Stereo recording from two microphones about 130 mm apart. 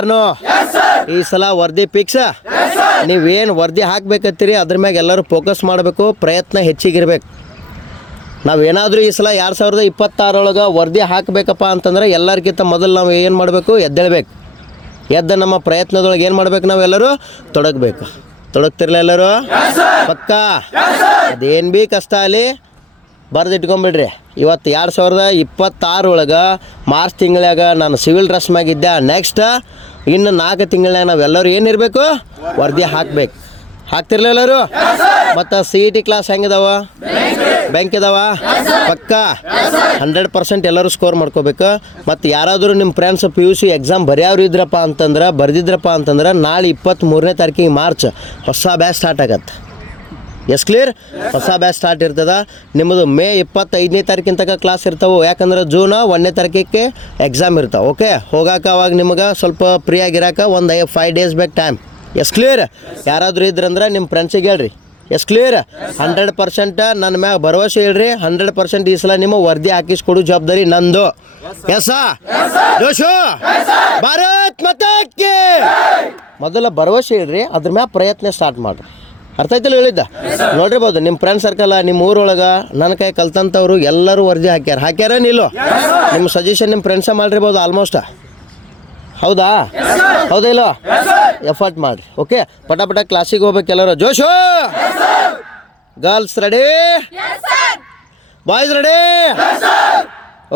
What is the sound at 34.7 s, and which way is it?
Battle cry, centre (ahead or behind).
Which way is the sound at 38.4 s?
10° left (ahead or behind).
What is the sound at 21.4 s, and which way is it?
Speech, 65° left (ahead or behind).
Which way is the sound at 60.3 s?
85° left.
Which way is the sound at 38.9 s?
70° left (ahead or behind).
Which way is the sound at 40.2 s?
65° left (ahead or behind).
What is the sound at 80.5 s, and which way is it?
A man's voice, 55° left (ahead or behind).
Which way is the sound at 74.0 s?
75° left (ahead or behind).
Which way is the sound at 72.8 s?
90° left.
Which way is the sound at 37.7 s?
55° left (ahead or behind).